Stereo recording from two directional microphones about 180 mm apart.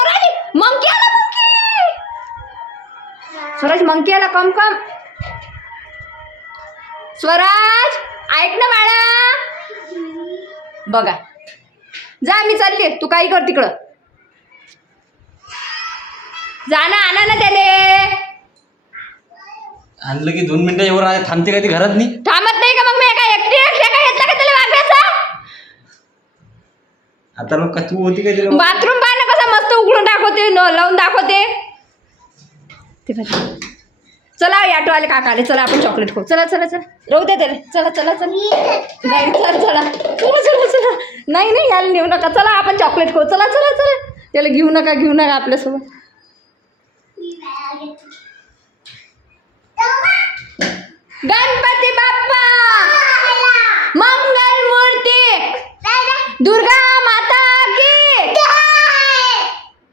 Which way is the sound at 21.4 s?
10° left (ahead or behind).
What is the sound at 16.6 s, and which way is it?
Child singing, 5° right (ahead or behind).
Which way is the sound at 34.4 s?
5° right (ahead or behind).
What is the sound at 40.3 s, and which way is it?
Speech, 25° right (ahead or behind).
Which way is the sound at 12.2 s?
20° right (ahead or behind).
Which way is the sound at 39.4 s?
35° right (ahead or behind).